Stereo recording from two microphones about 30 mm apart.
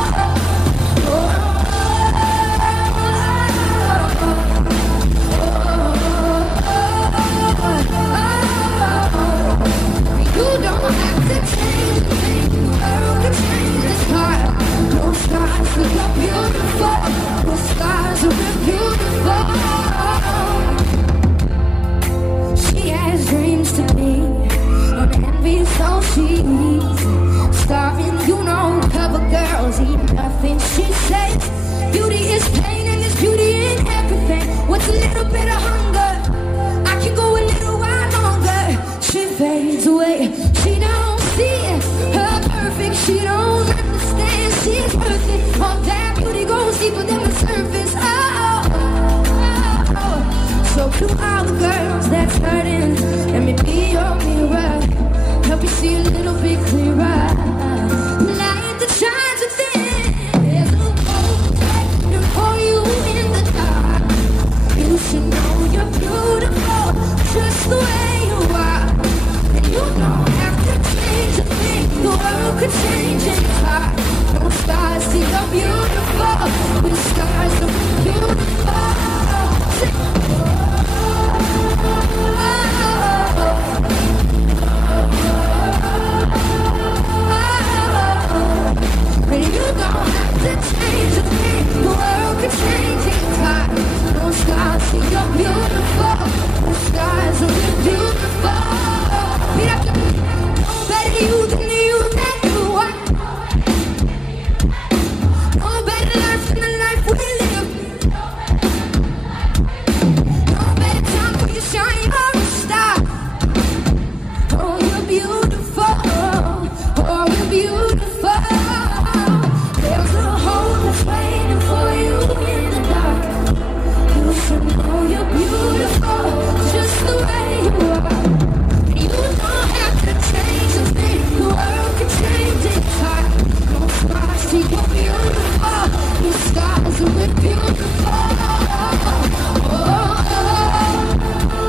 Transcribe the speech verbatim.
Nothing she says. Beauty is pain and there's beauty in everything. What's a little bit of hunger? I can go a little while longer. She fades away. She don't see it. Her perfect. She don't understand. She's perfect. All that beauty goes deeper than the surface. Oh, oh, oh. So to all the girls that's hurting, let me be your mirror. Help you see a little bit clearer. Light that shines within. You should know you're beautiful just the way you are. And you don't have to change a thing. The world could change in time. No stars see you're beautiful. The stars are beautiful. And you don't have to change a thing. The world could change in time. No stars see you're beautiful. The stars are beautiful. Better you than the you that you are. No better life than the life we live. No better time for you to shine. You're a star. Oh, you're beautiful. Oh, you're beautiful. There's a hole that's waiting for you in the dark. You should know you're beautiful just the way you are. You don't have to change a thing. The world can change in time. No stars see you're beautiful. The stars are beautiful. Oh, oh, oh.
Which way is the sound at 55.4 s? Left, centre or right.
Right.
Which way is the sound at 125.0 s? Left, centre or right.
Right.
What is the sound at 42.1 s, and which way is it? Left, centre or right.
Music, right.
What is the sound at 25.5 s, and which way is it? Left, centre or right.
Music, centre.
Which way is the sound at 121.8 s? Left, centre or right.
Right.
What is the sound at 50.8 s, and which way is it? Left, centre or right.
Music, right.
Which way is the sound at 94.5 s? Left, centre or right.
Right.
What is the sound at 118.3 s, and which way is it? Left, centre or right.
Music, right.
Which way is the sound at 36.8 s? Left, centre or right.
Right.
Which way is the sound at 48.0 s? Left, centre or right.
Right.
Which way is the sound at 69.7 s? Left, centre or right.
Centre.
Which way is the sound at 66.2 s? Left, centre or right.
Centre.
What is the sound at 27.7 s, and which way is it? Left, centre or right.
Music, centre.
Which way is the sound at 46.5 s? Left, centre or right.
Right.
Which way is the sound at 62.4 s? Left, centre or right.
Right.